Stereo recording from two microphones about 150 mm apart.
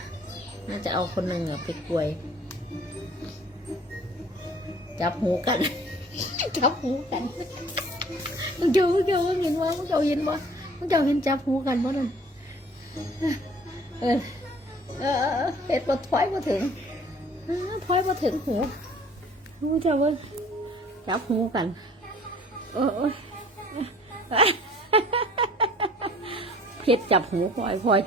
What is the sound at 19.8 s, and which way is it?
A woman's voice, 45° right (ahead or behind).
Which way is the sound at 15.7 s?
20° right (ahead or behind).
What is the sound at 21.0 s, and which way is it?
A woman's voice, 30° right (ahead or behind).